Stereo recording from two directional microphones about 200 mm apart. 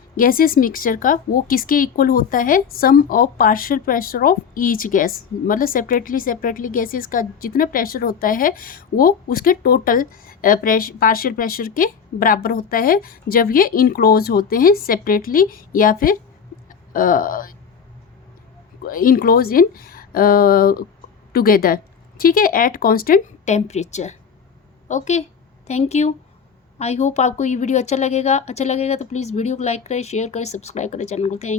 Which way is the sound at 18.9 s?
45° left (ahead or behind).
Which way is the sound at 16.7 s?
45° left (ahead or behind).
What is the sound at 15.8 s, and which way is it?
Speech, 45° left (ahead or behind).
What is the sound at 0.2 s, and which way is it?
Speech, 45° left (ahead or behind).